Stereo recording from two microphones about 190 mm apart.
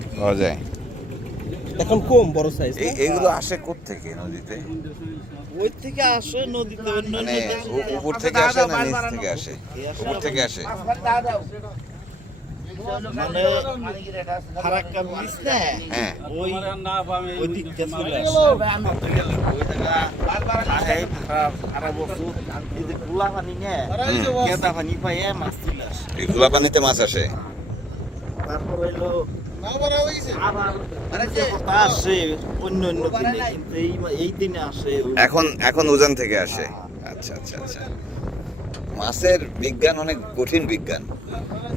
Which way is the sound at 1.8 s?
40° left (ahead or behind).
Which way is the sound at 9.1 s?
5° right (ahead or behind).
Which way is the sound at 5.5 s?
50° right (ahead or behind).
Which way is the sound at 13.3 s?
35° right (ahead or behind).